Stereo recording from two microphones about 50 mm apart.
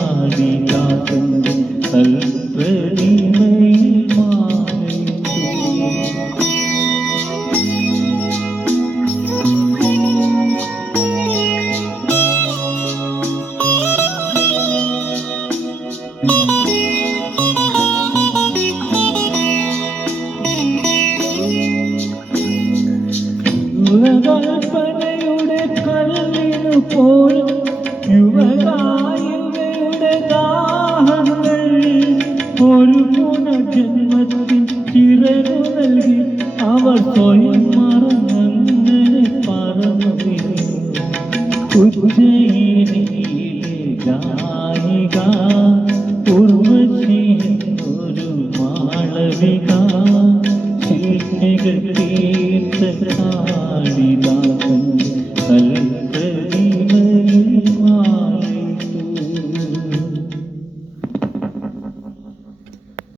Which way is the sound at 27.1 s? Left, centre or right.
Left.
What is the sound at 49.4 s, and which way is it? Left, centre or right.
Music of bollywood, centre.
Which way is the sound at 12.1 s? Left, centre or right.
Left.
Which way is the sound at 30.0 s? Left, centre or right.
Centre.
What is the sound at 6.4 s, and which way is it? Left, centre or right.
Music, centre.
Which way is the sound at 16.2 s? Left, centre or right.
Left.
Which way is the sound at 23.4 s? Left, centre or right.
Centre.